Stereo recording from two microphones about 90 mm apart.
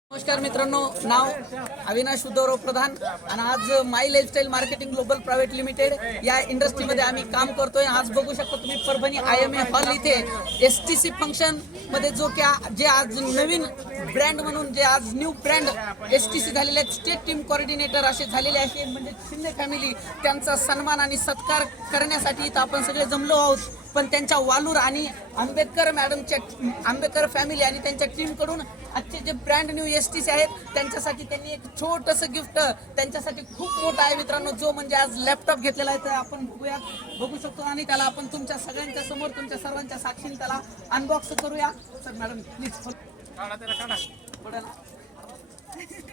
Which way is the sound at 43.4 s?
Centre (ahead or behind).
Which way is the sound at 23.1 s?
40° left (ahead or behind).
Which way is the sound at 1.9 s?
45° left (ahead or behind).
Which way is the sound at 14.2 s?
40° left (ahead or behind).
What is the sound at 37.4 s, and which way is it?
Speech, 45° left (ahead or behind).